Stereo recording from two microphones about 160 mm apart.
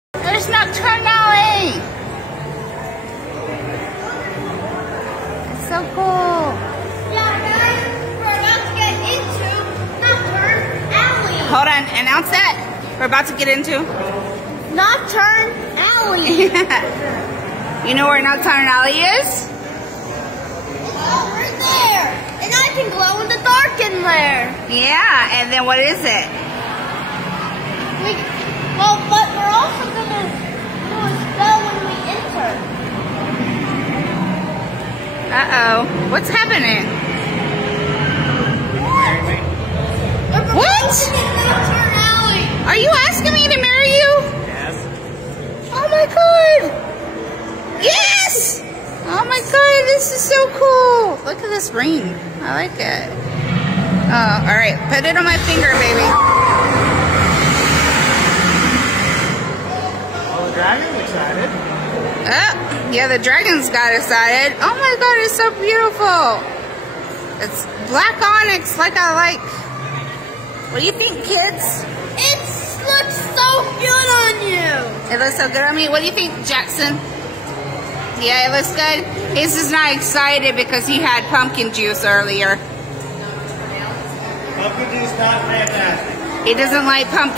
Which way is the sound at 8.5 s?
55° left (ahead or behind).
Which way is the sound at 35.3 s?
10° left (ahead or behind).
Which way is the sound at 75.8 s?
Centre (ahead or behind).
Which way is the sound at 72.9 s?
30° left (ahead or behind).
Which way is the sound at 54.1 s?
Centre (ahead or behind).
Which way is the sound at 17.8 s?
5° left (ahead or behind).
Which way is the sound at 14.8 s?
20° left (ahead or behind).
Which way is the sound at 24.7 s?
15° left (ahead or behind).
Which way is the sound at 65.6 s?
5° right (ahead or behind).